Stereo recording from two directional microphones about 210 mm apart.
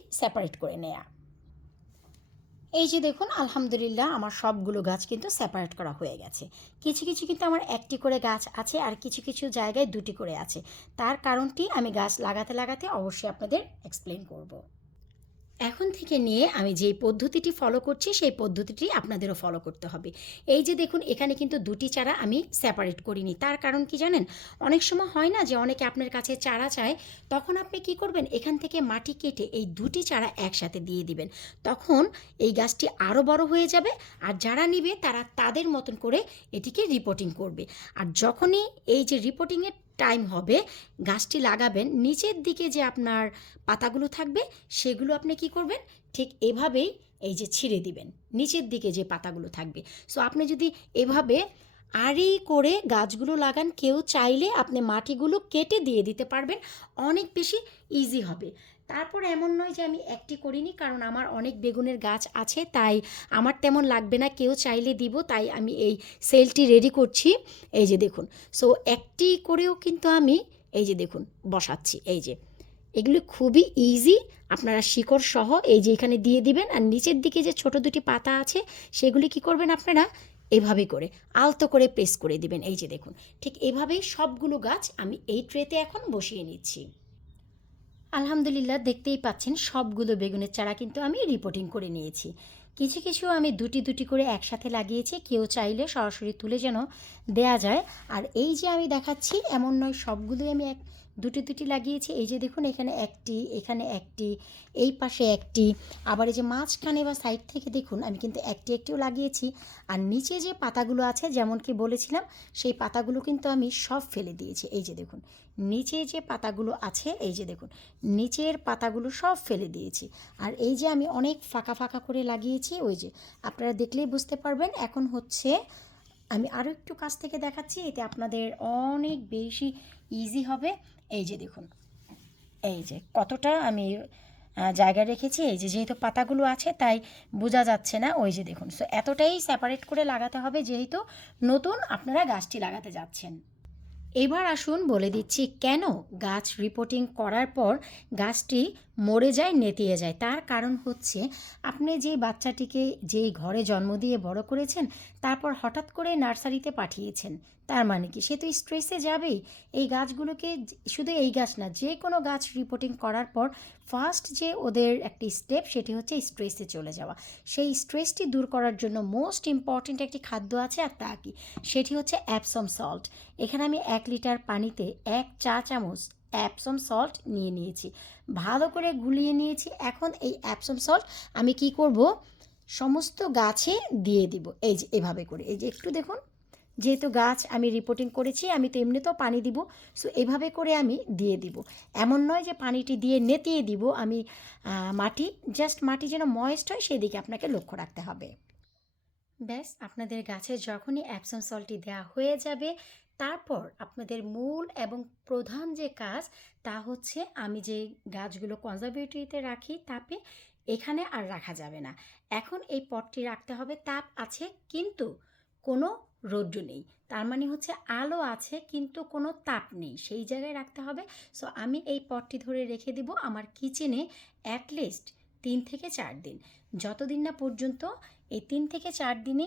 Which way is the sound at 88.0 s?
5° left (ahead or behind).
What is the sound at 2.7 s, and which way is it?
A woman's voice, 20° left (ahead or behind).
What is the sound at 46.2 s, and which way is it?
A woman's voice, 30° left (ahead or behind).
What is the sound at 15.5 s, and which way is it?
Speech, 45° left (ahead or behind).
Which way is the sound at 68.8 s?
40° left (ahead or behind).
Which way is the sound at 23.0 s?
45° left (ahead or behind).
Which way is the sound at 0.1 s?
20° left (ahead or behind).